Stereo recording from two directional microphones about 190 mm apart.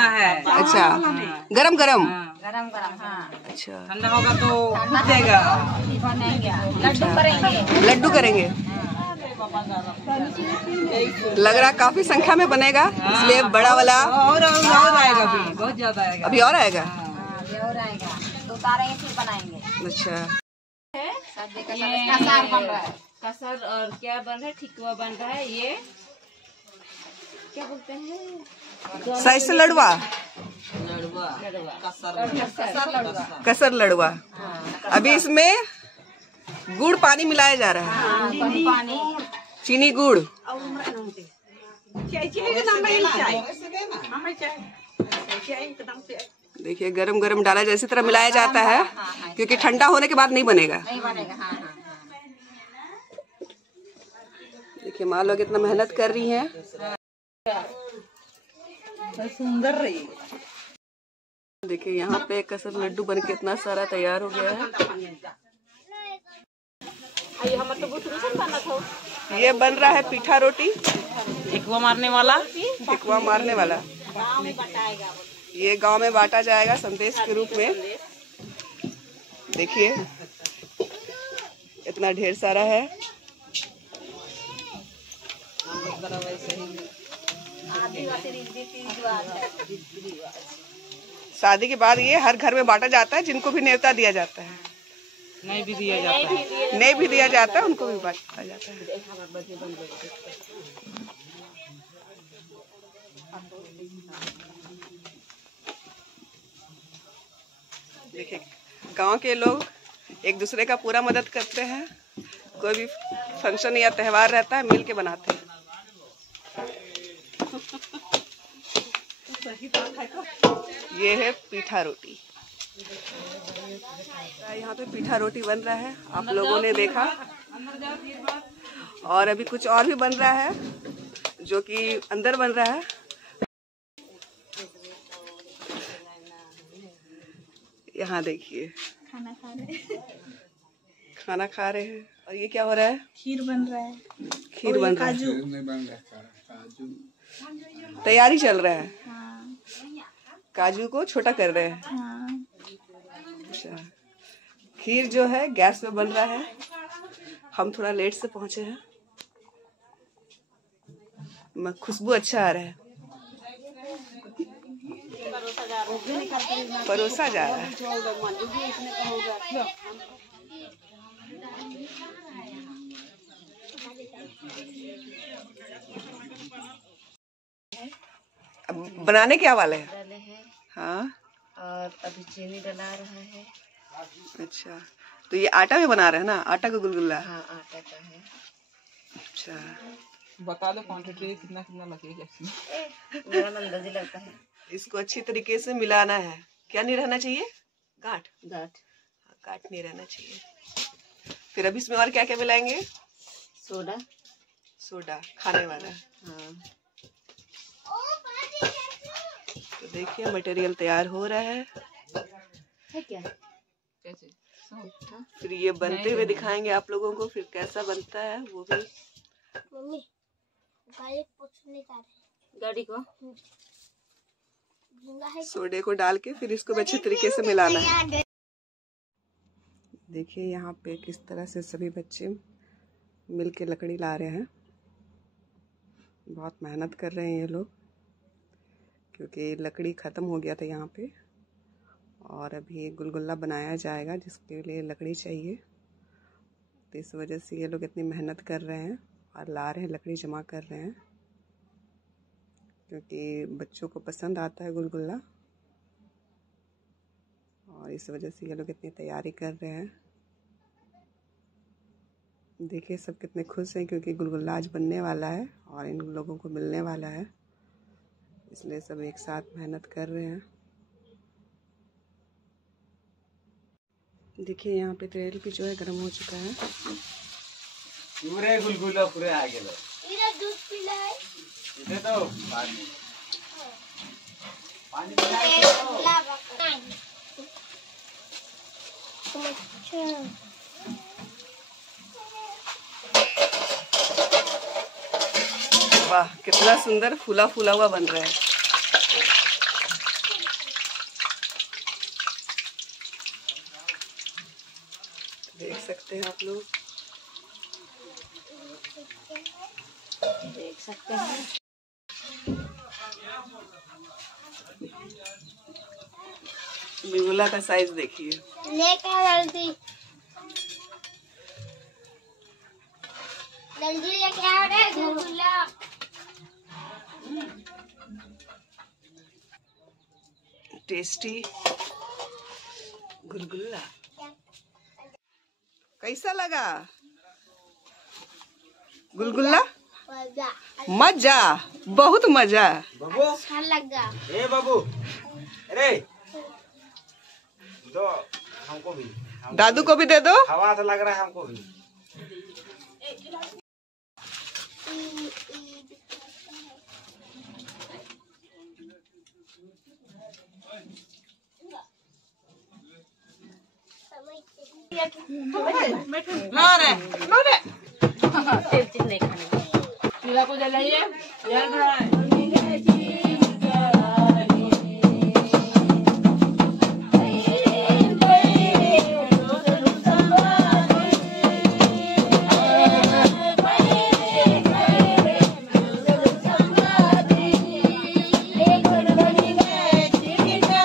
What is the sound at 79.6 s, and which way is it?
A woman's voice, 20° right (ahead or behind).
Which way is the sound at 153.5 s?
15° right (ahead or behind).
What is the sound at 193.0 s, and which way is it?
Speech, 5° right (ahead or behind).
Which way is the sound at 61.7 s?
10° left (ahead or behind).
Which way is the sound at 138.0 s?
Centre (ahead or behind).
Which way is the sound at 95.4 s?
40° left (ahead or behind).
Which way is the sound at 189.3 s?
5° right (ahead or behind).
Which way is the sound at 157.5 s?
10° right (ahead or behind).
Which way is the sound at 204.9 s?
15° right (ahead or behind).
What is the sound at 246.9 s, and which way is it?
Speech, 15° right (ahead or behind).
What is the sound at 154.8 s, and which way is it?
Speech, 15° right (ahead or behind).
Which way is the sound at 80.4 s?
60° left (ahead or behind).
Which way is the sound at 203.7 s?
15° left (ahead or behind).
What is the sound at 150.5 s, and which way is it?
Speech, 20° right (ahead or behind).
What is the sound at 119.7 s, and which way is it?
Speech, centre (ahead or behind).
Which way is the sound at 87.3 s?
65° left (ahead or behind).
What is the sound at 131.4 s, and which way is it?
Speech, 5° right (ahead or behind).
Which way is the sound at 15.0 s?
20° right (ahead or behind).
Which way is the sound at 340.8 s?
10° left (ahead or behind).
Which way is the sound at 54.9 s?
5° left (ahead or behind).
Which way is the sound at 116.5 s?
Centre (ahead or behind).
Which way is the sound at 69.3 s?
10° right (ahead or behind).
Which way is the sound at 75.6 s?
15° right (ahead or behind).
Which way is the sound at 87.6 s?
45° left (ahead or behind).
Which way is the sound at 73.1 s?
15° right (ahead or behind).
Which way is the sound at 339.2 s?
10° left (ahead or behind).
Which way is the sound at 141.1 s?
5° right (ahead or behind).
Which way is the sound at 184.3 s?
10° right (ahead or behind).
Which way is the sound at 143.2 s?
Centre (ahead or behind).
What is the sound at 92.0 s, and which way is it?
Speech, 5° right (ahead or behind).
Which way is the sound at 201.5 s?
10° right (ahead or behind).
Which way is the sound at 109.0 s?
5° right (ahead or behind).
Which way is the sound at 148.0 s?
20° right (ahead or behind).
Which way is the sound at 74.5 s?
40° left (ahead or behind).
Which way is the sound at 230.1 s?
15° right (ahead or behind).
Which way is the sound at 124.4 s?
15° right (ahead or behind).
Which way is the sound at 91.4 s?
5° right (ahead or behind).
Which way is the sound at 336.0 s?
15° left (ahead or behind).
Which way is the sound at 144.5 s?
15° right (ahead or behind).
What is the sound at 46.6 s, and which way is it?
Speech, centre (ahead or behind).